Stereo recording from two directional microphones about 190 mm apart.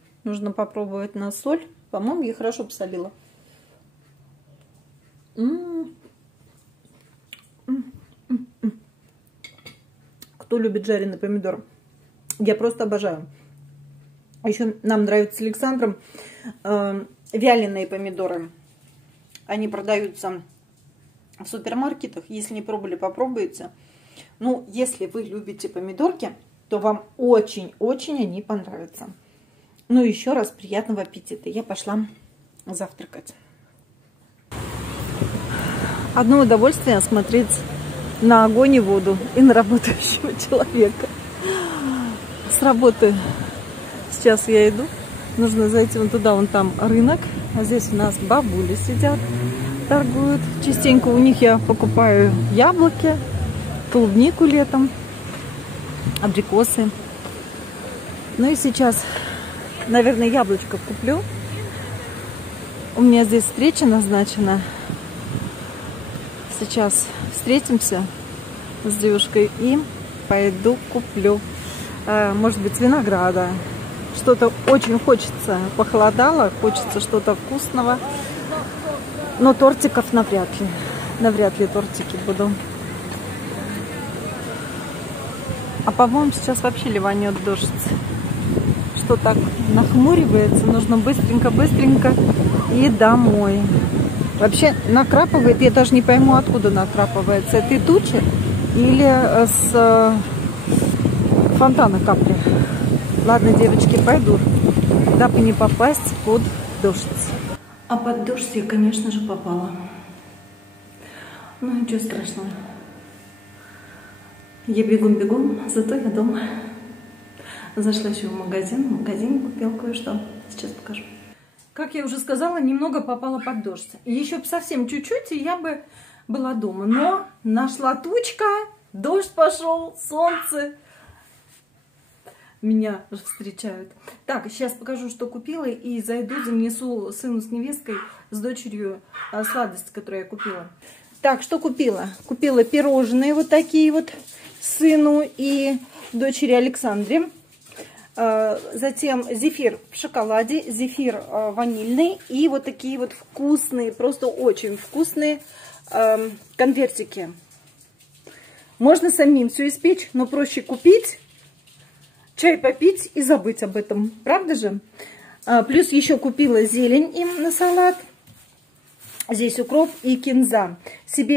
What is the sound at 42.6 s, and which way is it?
A woman's voice, 25° left (ahead or behind).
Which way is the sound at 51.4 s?
35° left (ahead or behind).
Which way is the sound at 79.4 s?
15° left (ahead or behind).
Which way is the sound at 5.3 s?
25° right (ahead or behind).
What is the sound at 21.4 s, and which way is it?
Speech, 5° right (ahead or behind).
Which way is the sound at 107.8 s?
5° left (ahead or behind).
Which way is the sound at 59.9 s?
10° left (ahead or behind).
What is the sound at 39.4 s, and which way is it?
Speech, 15° left (ahead or behind).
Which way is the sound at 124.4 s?
Centre (ahead or behind).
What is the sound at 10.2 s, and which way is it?
Speech, 15° right (ahead or behind).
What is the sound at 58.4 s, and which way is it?
Speech, 20° left (ahead or behind).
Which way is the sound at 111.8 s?
10° left (ahead or behind).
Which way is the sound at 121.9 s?
Centre (ahead or behind).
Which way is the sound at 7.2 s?
15° right (ahead or behind).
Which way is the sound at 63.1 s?
30° left (ahead or behind).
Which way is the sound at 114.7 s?
5° left (ahead or behind).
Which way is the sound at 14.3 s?
15° right (ahead or behind).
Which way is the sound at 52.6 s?
30° left (ahead or behind).